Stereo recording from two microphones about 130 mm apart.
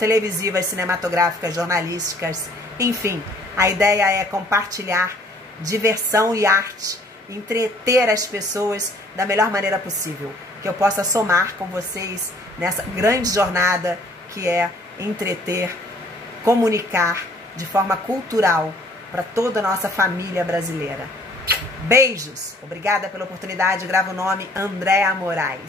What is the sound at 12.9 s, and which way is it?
Speech, 25° right (ahead or behind).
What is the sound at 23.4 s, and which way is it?
Speech, 20° right (ahead or behind).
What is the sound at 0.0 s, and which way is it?
A woman's voice, 25° right (ahead or behind).